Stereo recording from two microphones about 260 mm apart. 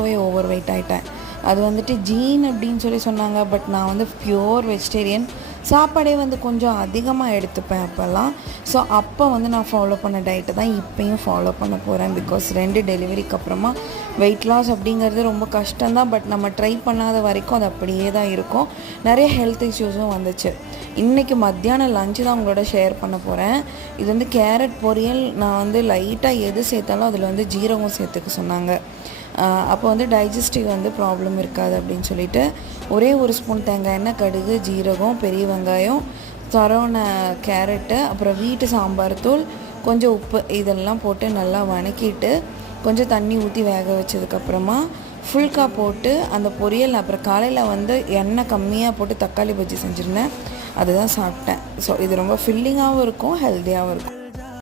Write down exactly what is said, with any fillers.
Over weight ஆகிட்டேன். அது வந்துட்டு ஜீன் அப்படின்னு சொல்லி சொன்னாங்க. பட் நான் வந்து பியூர் வெஜிடேரியன், சாப்பாடே வந்து கொஞ்சம் அதிகமாக எடுத்துப்பேன் அப்போல்லாம். ஸோ அப்போ வந்து நான் ஃபாலோ பண்ண டயட்டை தான் இப்போயும் ஃபாலோ பண்ண போகிறேன். பிகாஸ் ரெண்டு டெலிவரிக்கு அப்புறமா வெயிட் லாஸ் அப்படிங்கிறது ரொம்ப கஷ்டம்தான். பட் நம்ம ட்ரை பண்ணாத வரைக்கும் அது அப்படியே தான் இருக்கும். நிறைய ஹெல்த் இஷ்யூஸும் வந்துச்சு. இன்றைக்கி மத்தியானம் லஞ்சு தான் உங்களோட ஷேர் பண்ண போகிறேன். இது வந்து கேரட் பொரியல். நான் வந்து லைட்டாக எது சேர்த்தாலும் அதில் வந்து ஜீரகம் சேர்த்துக்க சொன்னாங்க. அப்போ வந்து டைஜஸ்டிவ் வந்து ப்ராப்ளம் இருக்காது அப்படின்னு சொல்லிட்டு ஒரே ஒரு ஸ்பூன் தேங்காய் எண்ணெய், கடுகு, ஜீரகம், பெரிய வெங்காயம், தரோன கேரட்டு, அப்புறம் வீட்டு சாம்பார் தூள், கொஞ்சம் உப்பு இதெல்லாம் போட்டு நல்லா வணக்கிட்டு கொஞ்சம் தண்ணி ஊற்றி வேக வச்சதுக்கப்புறமா ஃபுல்கா போட்டு அந்த பொரியல். அப்புறம் காலையில் வந்து எண்ணெய் கம்மியாக போட்டு தக்காளி பஜ்ஜி செஞ்சுருந்தேன், அதுதான் சாப்பிட்டேன். ஸோ இது ரொம்ப ஃபில்லிங்காகவும் இருக்கும், ஹெல்த்தியாகவும் இருக்கும்.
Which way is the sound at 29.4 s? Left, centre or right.
Right.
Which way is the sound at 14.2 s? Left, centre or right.
Right.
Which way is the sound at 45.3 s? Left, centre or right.
Right.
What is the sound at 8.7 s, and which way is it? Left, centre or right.
A woman's voice, right.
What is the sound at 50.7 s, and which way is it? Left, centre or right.
A woman's voice, right.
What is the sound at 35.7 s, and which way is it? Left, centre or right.
A woman's voice, right.